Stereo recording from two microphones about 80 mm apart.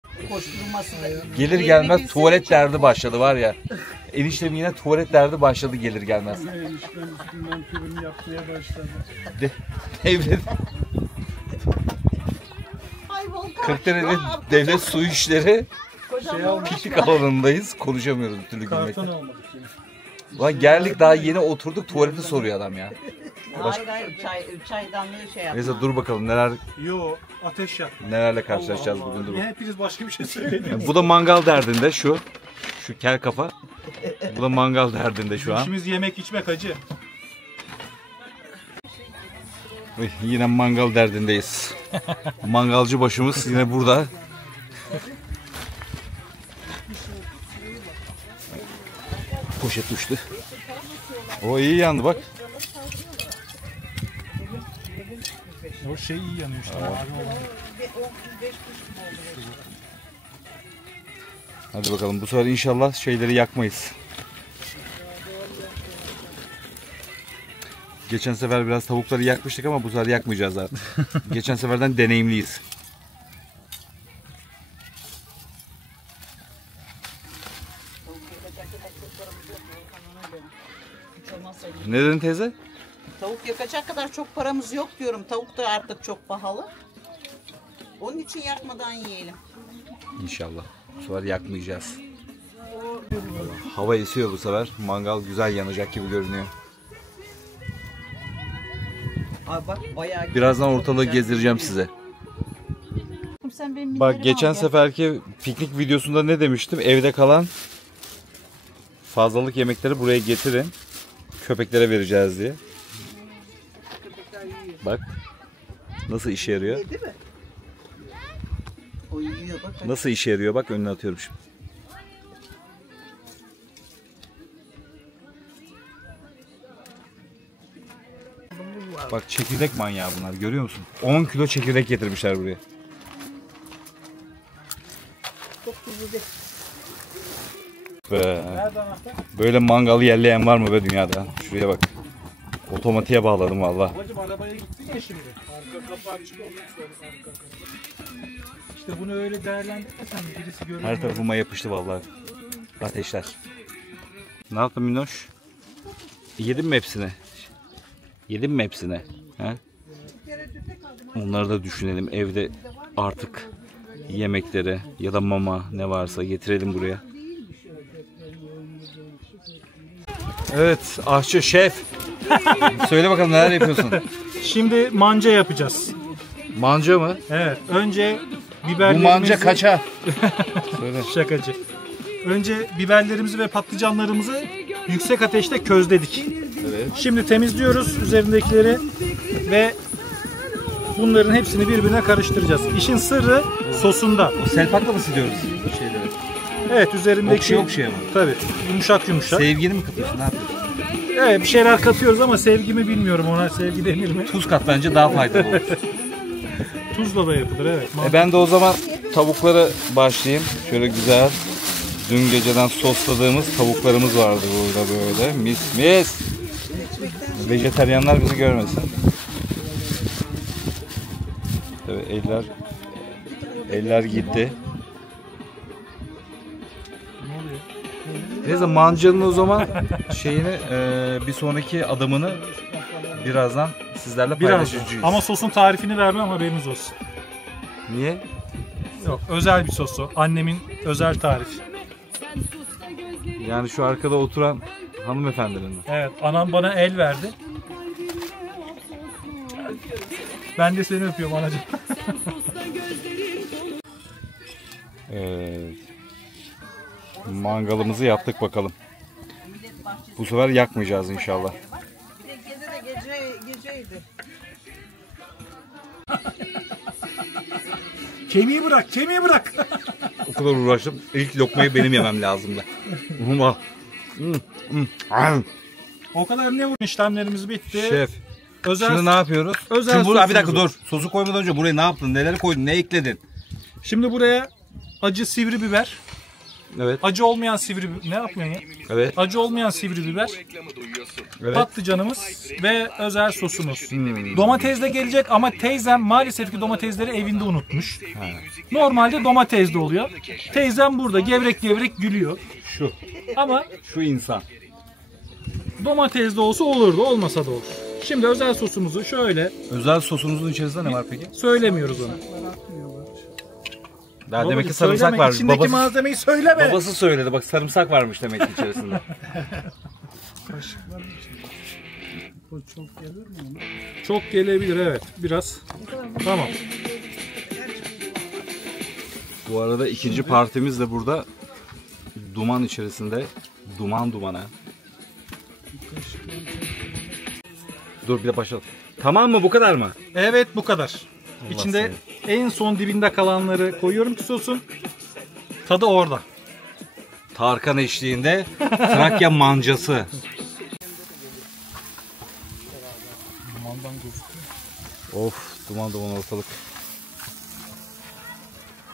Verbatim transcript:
Gelir gelmez tuvalet derdi başladı var ya. Eniştem yine tuvalet derdi başladı gelir gelmez. Eniştem üstünden pürüm yapmaya başladı. De, devlet. Kırklareli Devlet Su İşleri şey piknik alanındayız. Konuşamıyoruz bir türlü gülmekten. Lan geldik daha yeni oturduk tuvaleti soruyor adam ya. Baş... Hayır hayır çay, çaydanlığı şey yapma. Neyse dur bakalım neler... Yo ateş yap. Nelerle karşılaşacağız Allah bugün dur. Allah. Hepiniz başka bir şey söylediniz. Bu da mangal derdinde şu. Şu kel kafa. Bu da mangal derdinde şu an. İşimiz yemek içmek hacı. Yine mangal derdindeyiz. Mangalcı başımız yine burada. Poşet uçtu. O iyi yandı bak. O şey iyi yanıyor işte. Hadi bakalım bu sefer inşallah şeyleri yakmayız. Geçen sefer biraz tavukları yakmıştık ama bu sefer yakmayacağız artık. Geçen seferden deneyimliyiz. Ne dedin teyze? Tavuk yakacak kadar çok paramız yok diyorum. Tavuk da artık çok pahalı. Onun için yakmadan yiyelim. İnşallah. Bu sefer yakmayacağız. Hava esiyor bu sefer. Mangal güzel yanacak gibi görünüyor. Abi bak, bayağı birazdan ortalığı gezdireceğim size. Bak geçen seferki piknik videosunda ne demiştim? Evde kalan fazlalık yemekleri buraya getirin. Köpeklere vereceğiz diye. Bak nasıl işe yarıyor. Yedi mi? O yiyor, bak. Nasıl işe yarıyor bak önüne atıyorum şimdi. Bak çekirdek manyağı bunlar görüyor musun? on kilo çekirdek getirmişler buraya. Çok güzel. Be. Böyle mangalı yerleyen var mı be dünyada? Şuraya bak. Otomatiğe bağladım valla. Babacım arabaya gittin ya şimdi. Arka kapı açık olmak arka kapı. İşte bunu öyle değerlendirirsen birisi görür. Her tarafıma yapıştı vallahi. Ateşler. Ne yaptın Minnoş? Yedin mi hepsini? Yedin mi hepsini? He? Onları da düşünelim. Evde artık yemekleri ya da mama ne varsa getirelim buraya. Evet aşçı şef. Söyle bakalım neler yapıyorsun? Şimdi manca yapacağız. Manca mı? Evet. Önce biberlerimizi... Bu manca kaça? Söyle. Şakacı. Önce biberlerimizi ve patlıcanlarımızı yüksek ateşte közledik. Evet. Şimdi temizliyoruz üzerindekileri ve Bunların hepsini birbirine karıştıracağız. İşin sırrı sosunda. O selpakla mı siliyoruz bu şeyleri? Evet, üzerindeki okşaya okşaya mı? Tabii. Yumuşak yumuşak. Sevgini mi katıyorsun? Ne yapıyorsun? Evet, bir şeyler katıyoruz ama sevgi mi bilmiyorum, ona sevgi denir mi? Tuz kat, bence daha faydalı olur. Tuzla da yapılır, evet. E ben de o zaman tavuklara başlayayım. Şöyle güzel. Dün geceden sosladığımız tavuklarımız vardı burada böyle. Mis mis. Vejetaryenler bizi görmesin. Tabii eller eller gitti. Neyse, mancanın o zaman şeyini e, bir sonraki adımını birazdan sizlerle paylaşacağız. Ama sosun tarifini vermem, haberiniz olsun. Niye? Yok, özel bir sosu. Annemin özel tarifi. Yani şu arkada oturan hanımefendinin mi? Evet, anam bana el verdi. Ben de seni öpüyorum anacığım. Evet. Mangalımızı yaptık bakalım. Bu sefer yakmayacağız inşallah. Bir de gece de gece, geceydi. Kemiği bırak, kemiği bırak. O kadar uğraştım. İlk lokmayı benim yemem lazımdı. O kadar ne vurun, işlemlerimiz bitti. Şef. Özel, şimdi ne yapıyoruz? Özel şimdi buraya, bir dakika dur. Sosu koymadan önce buraya ne yaptın? Neleri koydun? Ne ekledin? Şimdi buraya acı sivri biber. Evet. Acı olmayan sivri biber. Ne yapıyorsun ya? Evet. Acı olmayan sivri biber. Evet. Patlıcanımız ve özel sosumuz. Hmm. Domates de gelecek ama teyzem maalesef ki domatesleri evinde unutmuş. Ha. Normalde domates de oluyor. Teyzem burada gevrek gevrek gülüyor. Şu. Ama şu insan. Domates de olsa olurdu, olmasa da olur. Şimdi özel sosumuzu şöyle. Özel sosunuzun içerisinde ne var peki? Söylemiyoruz onu. Daha demek ki sarımsak söyleme, varmış. İçindeki babası, malzemeyi söyleme. Babası söyledi, bak sarımsak varmış demek ki içerisinde. Çok gelir mi? Çok gelebilir, evet. Biraz. Tamam. Bu arada ikinci partimiz de burada. Duman içerisinde. Duman dumana. Dur bir de başlayalım. Tamam mı? Bu kadar mı? Evet, bu kadar. Allah İçinde seni. En son dibinde kalanları koyuyorum ki sosun. Tadı orada. Tarkan eşliğinde Trakya mancası. Of, duman duman ortalık.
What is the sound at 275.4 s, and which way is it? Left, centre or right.
Music, left.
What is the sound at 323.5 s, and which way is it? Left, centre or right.
Music, centre.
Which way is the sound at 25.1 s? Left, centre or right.
Right.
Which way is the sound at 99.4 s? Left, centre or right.
Right.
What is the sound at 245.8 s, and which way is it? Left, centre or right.
Speech, centre.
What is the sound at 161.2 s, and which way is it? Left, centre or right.
Speech, centre.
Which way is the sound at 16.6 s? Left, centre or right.
Centre.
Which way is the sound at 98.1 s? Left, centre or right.
Left.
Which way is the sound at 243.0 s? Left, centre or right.
Centre.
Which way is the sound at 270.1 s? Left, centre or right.
Left.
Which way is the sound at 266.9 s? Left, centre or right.
Left.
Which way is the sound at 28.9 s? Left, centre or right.
Left.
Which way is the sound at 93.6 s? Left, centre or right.
Centre.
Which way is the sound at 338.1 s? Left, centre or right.
Right.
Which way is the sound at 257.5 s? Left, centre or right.
Centre.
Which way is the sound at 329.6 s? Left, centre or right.
Left.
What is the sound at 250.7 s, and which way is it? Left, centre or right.
Speech, centre.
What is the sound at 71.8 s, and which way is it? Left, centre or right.
Speech, centre.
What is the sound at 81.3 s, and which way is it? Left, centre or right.
Music, right.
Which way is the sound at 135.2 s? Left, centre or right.
Centre.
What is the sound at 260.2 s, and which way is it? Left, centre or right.
Speech, centre.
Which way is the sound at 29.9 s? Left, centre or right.
Centre.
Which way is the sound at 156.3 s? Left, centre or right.
Centre.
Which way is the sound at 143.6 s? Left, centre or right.
Centre.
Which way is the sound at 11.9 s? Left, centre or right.
Centre.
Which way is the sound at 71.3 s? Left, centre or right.
Centre.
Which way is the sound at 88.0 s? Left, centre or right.
Left.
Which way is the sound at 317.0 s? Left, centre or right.
Right.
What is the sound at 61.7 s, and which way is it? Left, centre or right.
Speech, centre.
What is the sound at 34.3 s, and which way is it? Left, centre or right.
Speech, centre.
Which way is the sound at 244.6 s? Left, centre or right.
Centre.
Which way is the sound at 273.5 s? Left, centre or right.
Left.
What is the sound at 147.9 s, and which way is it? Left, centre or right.
Music, left.